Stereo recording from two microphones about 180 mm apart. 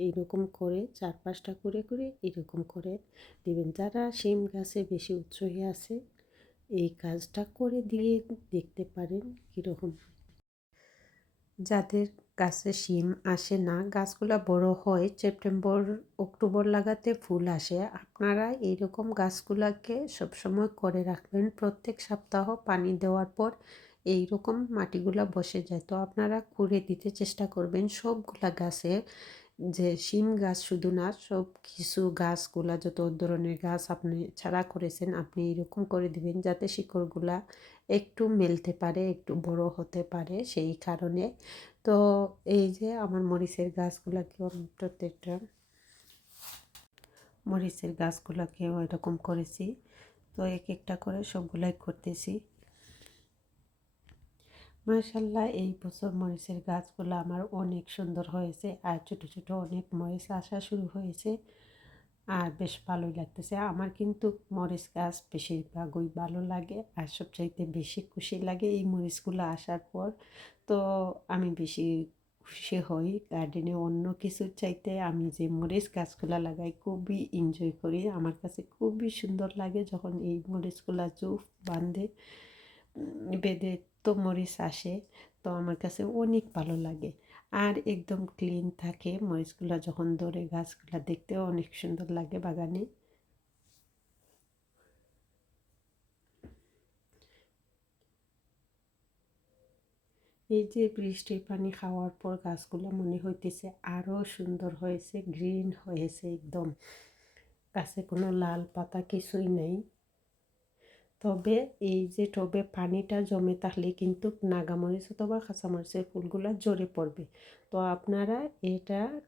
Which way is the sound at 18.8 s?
20° left (ahead or behind).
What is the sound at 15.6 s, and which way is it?
Speech, 15° left (ahead or behind).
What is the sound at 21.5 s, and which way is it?
Speech, 20° left (ahead or behind).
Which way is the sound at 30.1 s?
20° left (ahead or behind).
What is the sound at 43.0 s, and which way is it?
Speech, 5° left (ahead or behind).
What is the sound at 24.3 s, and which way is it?
Speech, 20° left (ahead or behind).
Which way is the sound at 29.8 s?
Centre (ahead or behind).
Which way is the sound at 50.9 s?
10° left (ahead or behind).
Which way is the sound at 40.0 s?
5° left (ahead or behind).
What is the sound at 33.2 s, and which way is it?
Speech, 5° left (ahead or behind).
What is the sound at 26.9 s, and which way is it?
Speech, 25° left (ahead or behind).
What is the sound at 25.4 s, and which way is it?
Speech, centre (ahead or behind).